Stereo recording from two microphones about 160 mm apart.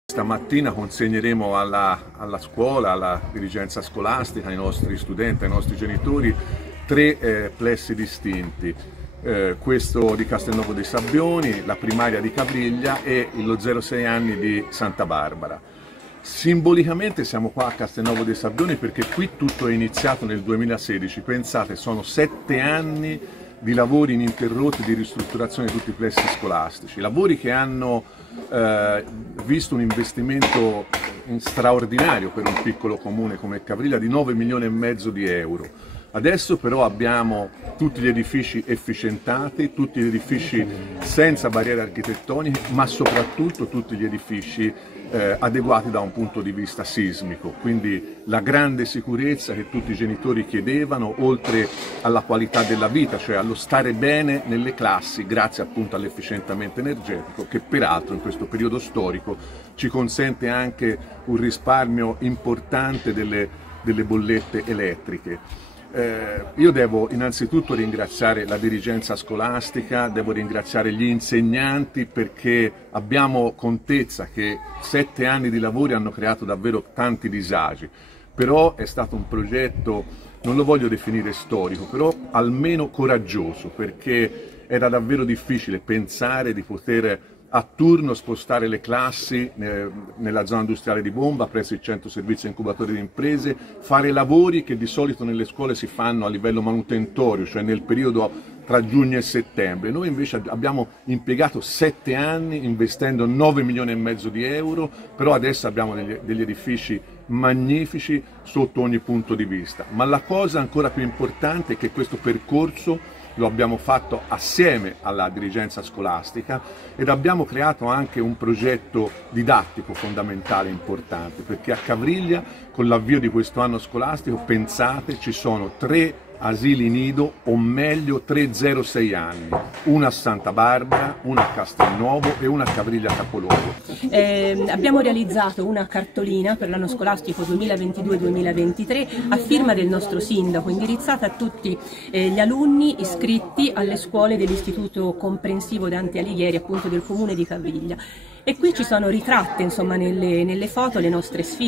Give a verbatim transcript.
Stamattina consegneremo alla, alla scuola, alla dirigenza scolastica, ai nostri studenti, ai nostri genitori, tre eh, plessi distinti. Eh, questo di Castelnuovo dei Sabbioni, la primaria di Cabriglia e lo zero sei anni di Santa Barbara. Simbolicamente siamo qua a Castelnuovo dei Sabbioni perché qui tutto è iniziato nel duemilasedici. Pensate, sono sette anni di lavori ininterrotti di ristrutturazione di tutti i plessi scolastici, lavori che hanno eh, visto un investimento straordinario per un piccolo comune come Cabriglia di nove milioni e mezzo di euro. Adesso però abbiamo tutti gli edifici efficientati, tutti gli edifici senza barriere architettoniche, ma soprattutto tutti gli edifici eh, adeguati da un punto di vista sismico. Quindi la grande sicurezza che tutti i genitori chiedevano, oltre alla qualità della vita, cioè allo stare bene nelle classi, grazie appunto all'efficientamento energetico, che peraltro in questo periodo storico ci consente anche un risparmio importante delle, delle bollette elettriche. Eh, io devo innanzitutto ringraziare la dirigenza scolastica, devo ringraziare gli insegnanti perché abbiamo contezza che sette anni di lavori hanno creato davvero tanti disagi, però è stato un progetto, non lo voglio definire storico, però almeno coraggioso, perché era davvero difficile pensare di poter a turno spostare le classi nella zona industriale di Bomba, presso il centro servizi e incubatori di imprese, fare lavori che di solito nelle scuole si fanno a livello manutentorio, cioè nel periodo tra giugno e settembre. Noi invece abbiamo impiegato sette anni investendo nove milioni e mezzo di euro, però adesso abbiamo degli, degli edifici magnifici sotto ogni punto di vista. Ma la cosa ancora più importante è che questo percorso lo abbiamo fatto assieme alla dirigenza scolastica ed abbiamo creato anche un progetto didattico fondamentale importante, perché a Cabriglia con l'avvio di questo anno scolastico, pensate, ci sono tre asili nido, o meglio tre zero sei anni, una a Santa Barbara, una a Castelnuovo e una a Cabriglia Capoluogo. Eh, abbiamo realizzato una cartolina per l'anno scolastico duemilaventidue duemilaventitré a firma del nostro sindaco, indirizzata a tutti eh, gli alunni iscritti alle scuole dell'Istituto Comprensivo Dante Alighieri, appunto del comune di Cabriglia. E qui ci sono ritratte, insomma, nelle, nelle foto le nostre sfide.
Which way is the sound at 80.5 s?
10° left (ahead or behind).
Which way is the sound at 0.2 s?
Centre (ahead or behind).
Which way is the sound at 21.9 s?
5° left (ahead or behind).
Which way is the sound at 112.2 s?
10° left (ahead or behind).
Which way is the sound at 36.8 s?
5° left (ahead or behind).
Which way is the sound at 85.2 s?
10° left (ahead or behind).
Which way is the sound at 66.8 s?
10° left (ahead or behind).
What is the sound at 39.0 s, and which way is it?
Speech, 15° left (ahead or behind).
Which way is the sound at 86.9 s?
10° left (ahead or behind).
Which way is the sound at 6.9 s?
Centre (ahead or behind).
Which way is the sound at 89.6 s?
20° left (ahead or behind).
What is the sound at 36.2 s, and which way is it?
A man's voice, 30° left (ahead or behind).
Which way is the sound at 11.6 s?
20° left (ahead or behind).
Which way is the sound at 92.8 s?
15° left (ahead or behind).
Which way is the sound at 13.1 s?
Centre (ahead or behind).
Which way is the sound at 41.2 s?
10° left (ahead or behind).